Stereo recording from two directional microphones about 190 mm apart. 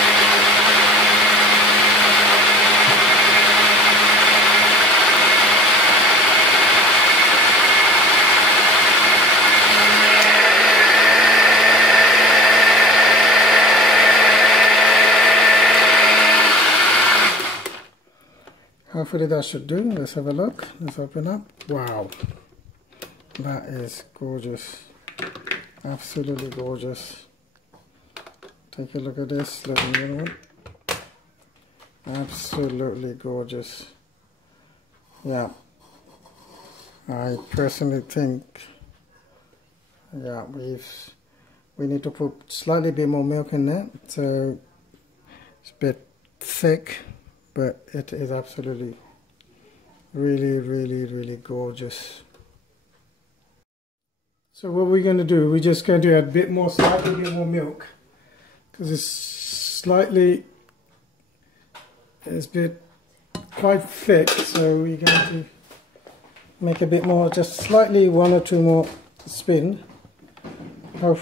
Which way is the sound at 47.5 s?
50° left (ahead or behind).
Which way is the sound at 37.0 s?
50° left (ahead or behind).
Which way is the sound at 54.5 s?
25° left (ahead or behind).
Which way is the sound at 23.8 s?
45° left (ahead or behind).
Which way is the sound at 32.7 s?
35° left (ahead or behind).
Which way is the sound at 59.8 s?
50° left (ahead or behind).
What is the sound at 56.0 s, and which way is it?
Speech, 50° left (ahead or behind).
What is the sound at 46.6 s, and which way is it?
Speech, 50° left (ahead or behind).